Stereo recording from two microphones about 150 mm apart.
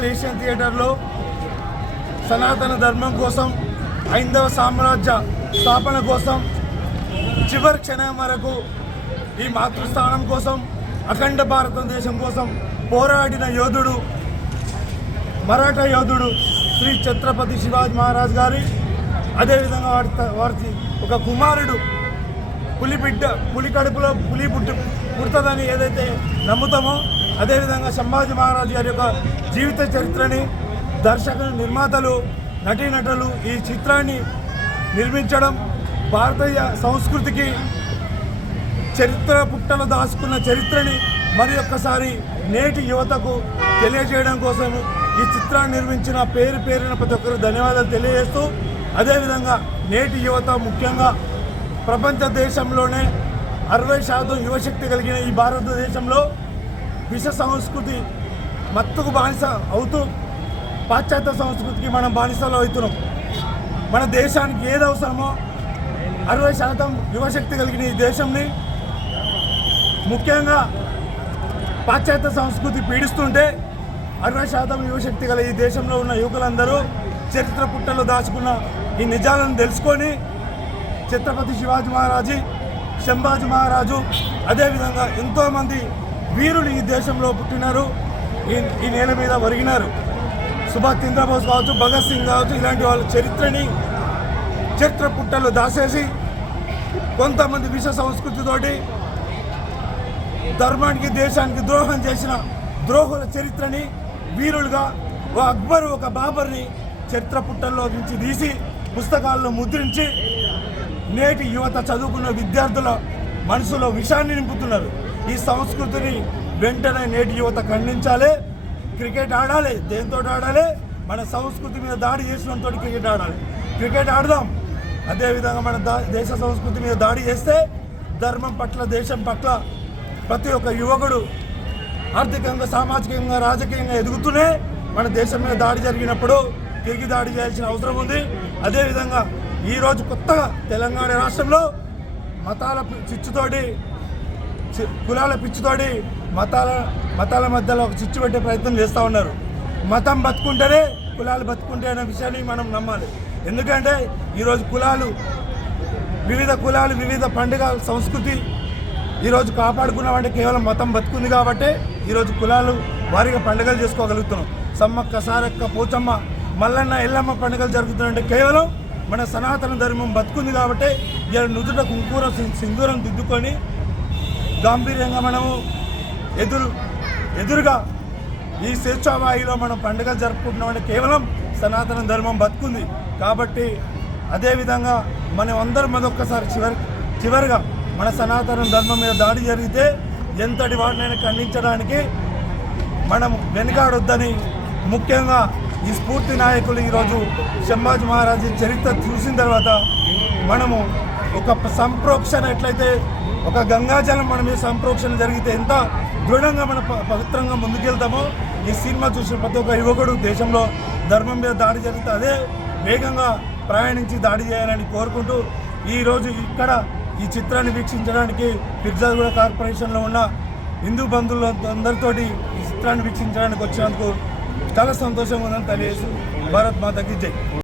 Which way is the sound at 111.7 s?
20° left (ahead or behind).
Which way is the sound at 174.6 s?
15° left (ahead or behind).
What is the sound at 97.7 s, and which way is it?
Speech, 10° left (ahead or behind).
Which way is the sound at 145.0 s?
10° left (ahead or behind).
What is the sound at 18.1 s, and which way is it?
A man's voice, 20° left (ahead or behind).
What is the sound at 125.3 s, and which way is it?
Speech, 15° left (ahead or behind).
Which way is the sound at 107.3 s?
15° left (ahead or behind).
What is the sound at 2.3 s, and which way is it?
A man's voice, 15° left (ahead or behind).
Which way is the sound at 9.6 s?
15° left (ahead or behind).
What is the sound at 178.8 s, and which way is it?
Speech, 15° left (ahead or behind).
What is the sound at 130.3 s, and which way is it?
Speech, 15° left (ahead or behind).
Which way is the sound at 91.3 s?
15° left (ahead or behind).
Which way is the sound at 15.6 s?
20° left (ahead or behind).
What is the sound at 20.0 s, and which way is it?
A man's voice, 15° left (ahead or behind).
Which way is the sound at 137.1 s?
15° left (ahead or behind).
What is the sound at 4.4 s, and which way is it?
A man's voice, 15° left (ahead or behind).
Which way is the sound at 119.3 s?
15° left (ahead or behind).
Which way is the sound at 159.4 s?
15° left (ahead or behind).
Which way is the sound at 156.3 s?
15° left (ahead or behind).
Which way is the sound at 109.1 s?
20° left (ahead or behind).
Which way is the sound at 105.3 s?
15° left (ahead or behind).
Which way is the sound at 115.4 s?
10° left (ahead or behind).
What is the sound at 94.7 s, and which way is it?
Speech, 15° left (ahead or behind).